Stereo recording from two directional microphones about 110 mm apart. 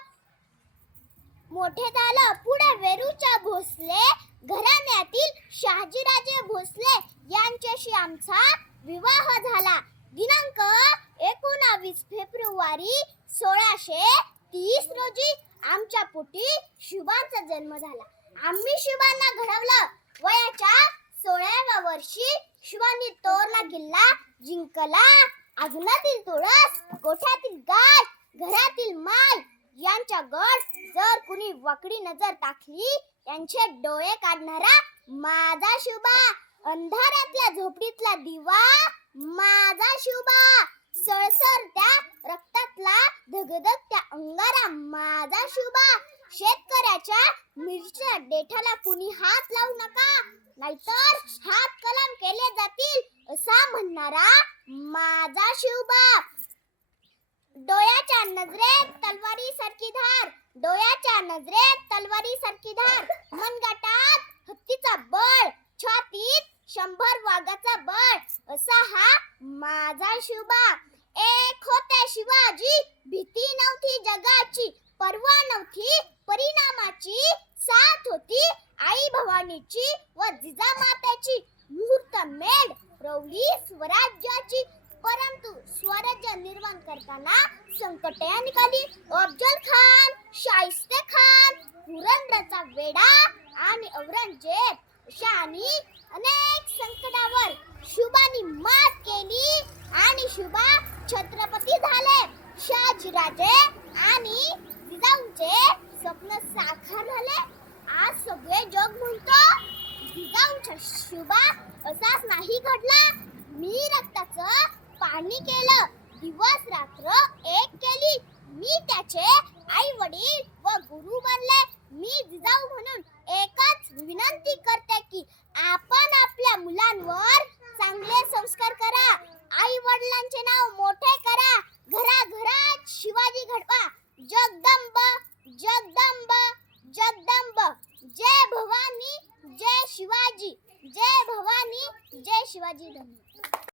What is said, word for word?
मोठेताला पुढे वेरूळच्या भोसले घराण्यातील शहाजीराजे भोसले यांच्याशी आमचा विवाह झाला. दिनांक एकोणावीस फेब्रुवारी सोळाशे तीस रोजी आमच्या पोटी शुभांचा जन्म झाला. आम्ही शुभांना घडवलं. वयाच्या सोळाव्या वर्षी शुभांनी तोरणा किल्ला जिंकला. अंगणातील तुळस, गोठ्यातील गाय, घरातील माय यांच्या गड जर कुणी वाकडी नजर टाकली त्यांचे डोळे काढणारा माझा शुभा. अंधारातल्या झोपडीतला दिवा माझा शुभा. सळसळत्या रक्तातला धगधगत्या अंगारा माझा शुभा. शेतकऱ्याच्या मिरच्या देठाला कुणी हात लावू नका नाहीतर हात कलम केले जातील असा म्हणणारा माझा शुभा. डोळ्याच्या नजरेत तलवारी सारखी धार, डोळ्याच्या नजरेत तलवारी सारखी धार. मनगटात हत्तीचा बळ, छातीत शंभर वाघाचा बळ असा हा माझा शुभा. एक होते शिवाजी, भीती नव्हती जगाची, परवा नव्हती परिणामाची, साथ होती आई भवानीची व जिजामातेची. मुहूर्त मेढ रवली स्वराज्याची, परंतु स्वराज्य निर्माण करताना संकटे निघाली. अफजल खान, शाहिस्ते खान, पुरंदरचा वेढा आणि औरंगजेब अशानी अनेक संकटावर शुभानी मात केली आणि शुभा छत्रपती झाले. शहाजीराजे आणि जिजाऊंचे स्वप्न साकार झाले. आज सगळे जग म्हणतो जिजाऊंचा शुभा असाच नाही घडला. मी रक्ताचं पाणी केलं, दिवस रात्र एक केली. मी त्याचे आई वडील व गुरु बनले. मी जिजाऊ म्हणून एकच विनंती करते की आपण आपल्या मुलांवर चांगले संस्कार करा. आई वडिलांचे नाव मोठे करा. घराघरात शिवाजी घडवा. जगदंब जगदंब जगदंब. जय भवानी, जय शिवाजी. जय भवानी, जय शिवाजी. धन्यवाद.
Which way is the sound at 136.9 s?
40° left (ahead or behind).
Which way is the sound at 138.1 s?
40° left (ahead or behind).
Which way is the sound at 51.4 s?
40° left (ahead or behind).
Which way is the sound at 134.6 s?
40° left (ahead or behind).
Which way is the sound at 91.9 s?
40° left (ahead or behind).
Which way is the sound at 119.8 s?
45° left (ahead or behind).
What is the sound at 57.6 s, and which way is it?
A child's voice, 35° left (ahead or behind).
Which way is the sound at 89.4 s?
35° left (ahead or behind).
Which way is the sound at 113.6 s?
35° left (ahead or behind).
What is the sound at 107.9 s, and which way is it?
Children playing, 40° left (ahead or behind).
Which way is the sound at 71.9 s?
35° left (ahead or behind).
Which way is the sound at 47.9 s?
35° left (ahead or behind).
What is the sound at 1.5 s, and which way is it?
A child's voice, 40° left (ahead or behind).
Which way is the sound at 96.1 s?
35° left (ahead or behind).